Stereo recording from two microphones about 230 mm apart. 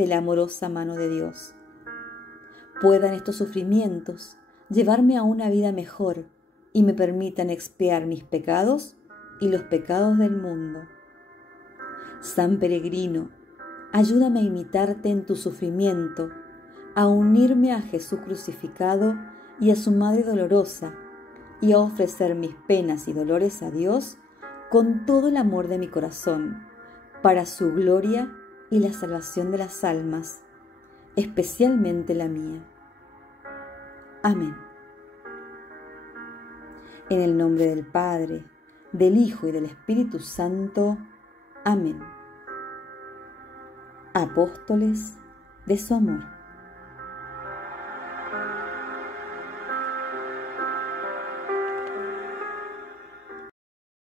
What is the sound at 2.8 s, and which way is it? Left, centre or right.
A woman's voice, centre.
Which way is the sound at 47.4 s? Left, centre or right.
Right.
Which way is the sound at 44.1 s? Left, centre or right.
Centre.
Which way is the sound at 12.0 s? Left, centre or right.
Centre.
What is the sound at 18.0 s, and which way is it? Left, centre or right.
A woman's voice, centre.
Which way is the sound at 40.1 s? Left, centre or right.
Centre.